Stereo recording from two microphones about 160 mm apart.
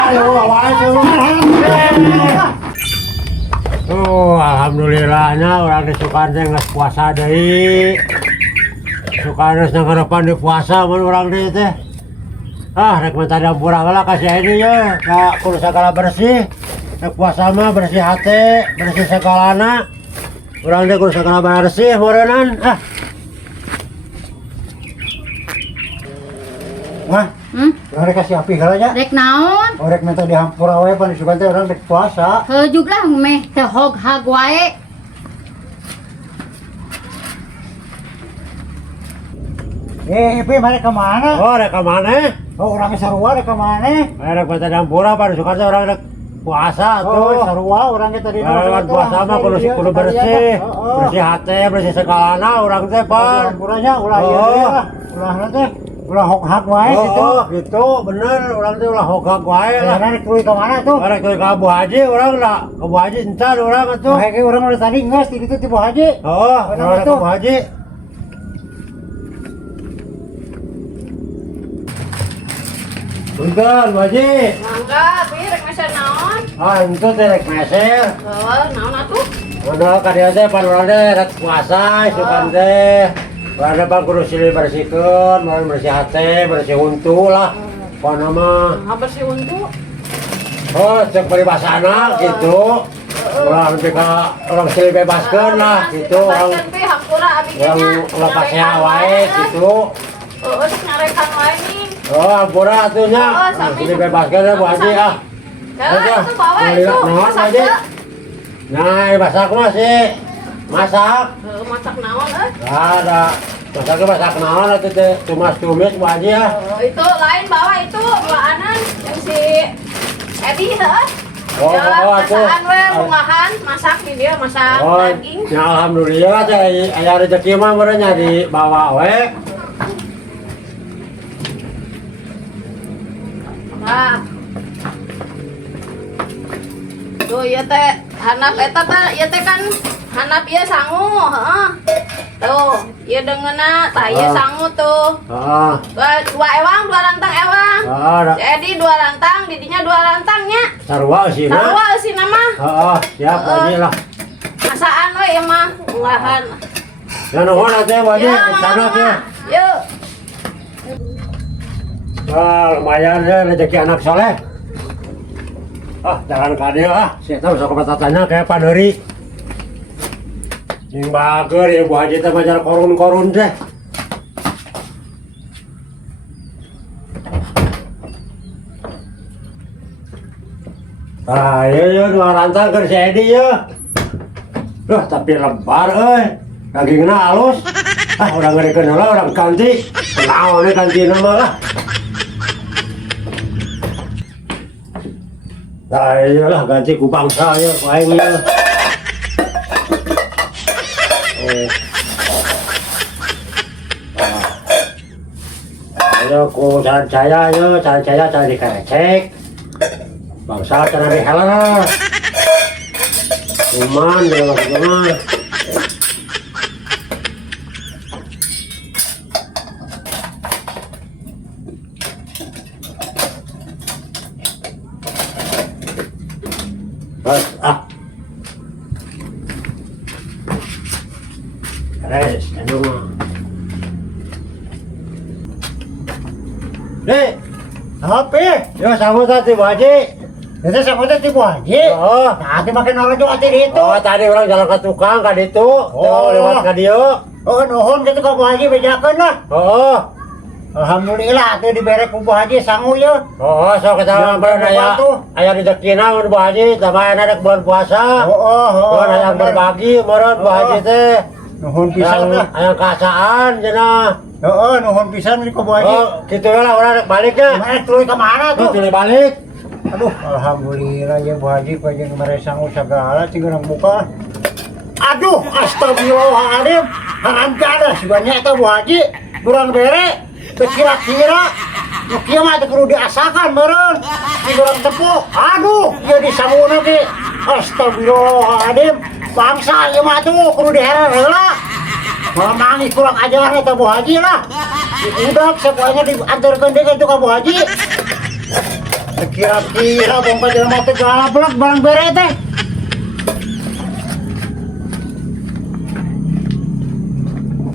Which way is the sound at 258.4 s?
10° left (ahead or behind).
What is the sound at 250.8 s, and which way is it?
Speech, 10° left (ahead or behind).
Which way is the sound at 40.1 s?
10° left (ahead or behind).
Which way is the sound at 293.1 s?
5° left (ahead or behind).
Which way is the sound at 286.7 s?
10° left (ahead or behind).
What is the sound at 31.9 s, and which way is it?
Speech, 15° left (ahead or behind).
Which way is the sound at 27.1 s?
10° left (ahead or behind).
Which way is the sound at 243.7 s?
10° left (ahead or behind).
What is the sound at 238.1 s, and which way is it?
Speech, centre (ahead or behind).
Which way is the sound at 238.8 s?
15° left (ahead or behind).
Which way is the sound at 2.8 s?
Centre (ahead or behind).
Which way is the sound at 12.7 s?
10° left (ahead or behind).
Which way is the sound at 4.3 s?
5° left (ahead or behind).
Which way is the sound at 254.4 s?
Centre (ahead or behind).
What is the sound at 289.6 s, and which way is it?
Speech, 5° left (ahead or behind).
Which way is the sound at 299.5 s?
Centre (ahead or behind).